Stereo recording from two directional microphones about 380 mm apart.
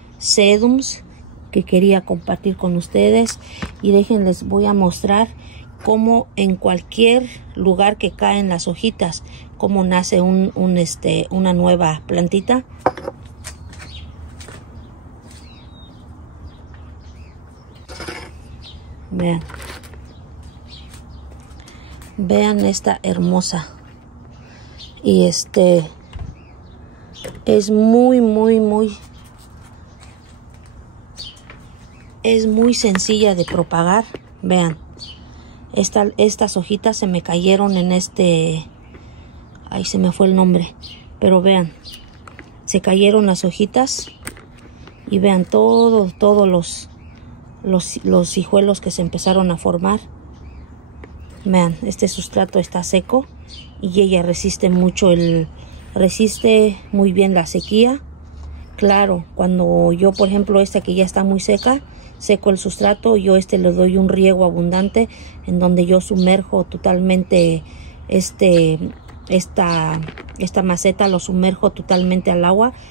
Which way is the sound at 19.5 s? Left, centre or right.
Centre.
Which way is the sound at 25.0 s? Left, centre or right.
Right.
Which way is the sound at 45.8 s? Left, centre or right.
Centre.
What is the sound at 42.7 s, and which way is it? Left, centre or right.
Speech, centre.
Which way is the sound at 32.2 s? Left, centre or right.
Centre.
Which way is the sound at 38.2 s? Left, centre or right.
Right.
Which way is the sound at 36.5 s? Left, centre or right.
Centre.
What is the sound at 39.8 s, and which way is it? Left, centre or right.
Speech, centre.